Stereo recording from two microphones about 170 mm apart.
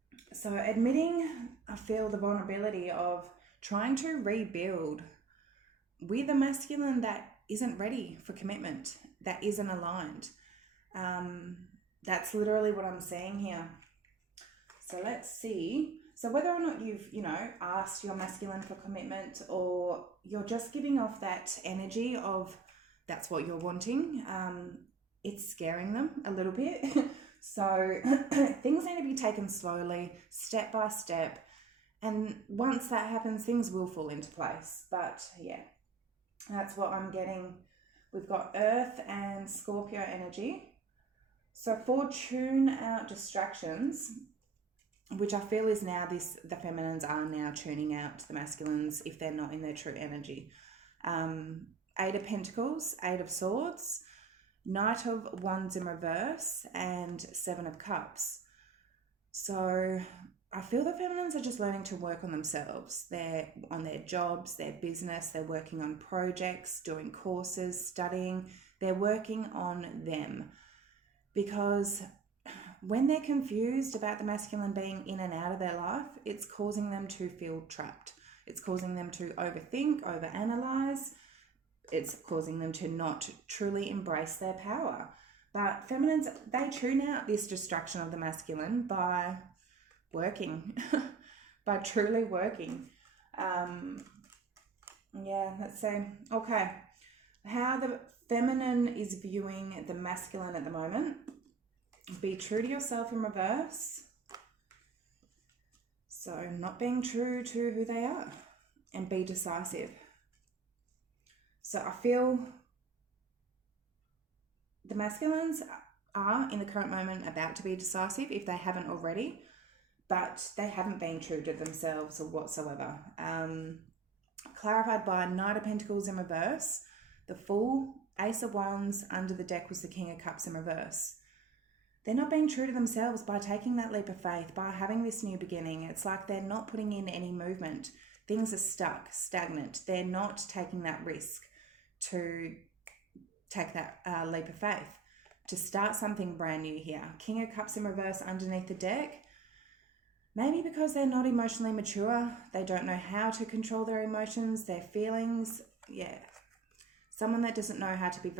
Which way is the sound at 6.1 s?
45° right (ahead or behind).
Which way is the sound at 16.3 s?
35° right (ahead or behind).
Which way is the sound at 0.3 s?
45° right (ahead or behind).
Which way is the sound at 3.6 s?
45° right (ahead or behind).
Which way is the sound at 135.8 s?
45° right (ahead or behind).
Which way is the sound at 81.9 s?
40° right (ahead or behind).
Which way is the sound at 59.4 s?
40° right (ahead or behind).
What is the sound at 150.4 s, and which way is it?
A woman's voice, 40° right (ahead or behind).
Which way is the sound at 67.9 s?
40° right (ahead or behind).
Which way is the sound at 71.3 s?
40° right (ahead or behind).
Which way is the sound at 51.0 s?
40° right (ahead or behind).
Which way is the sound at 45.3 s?
40° right (ahead or behind).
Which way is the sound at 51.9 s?
40° right (ahead or behind).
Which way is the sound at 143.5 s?
45° right (ahead or behind).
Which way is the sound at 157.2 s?
40° right (ahead or behind).